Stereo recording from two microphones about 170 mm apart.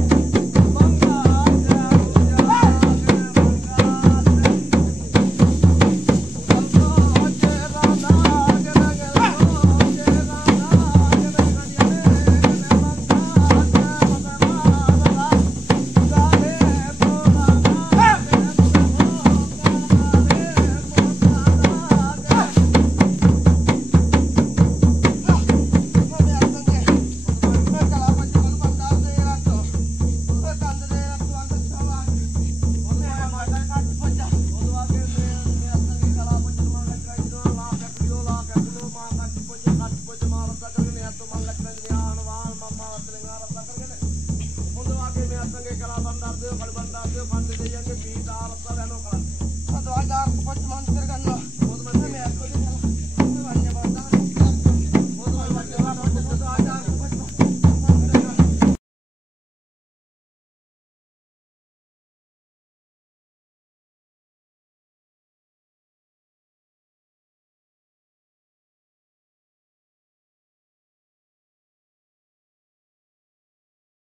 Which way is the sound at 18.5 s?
10° right (ahead or behind).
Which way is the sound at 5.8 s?
5° right (ahead or behind).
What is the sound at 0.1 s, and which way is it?
Music, 5° right (ahead or behind).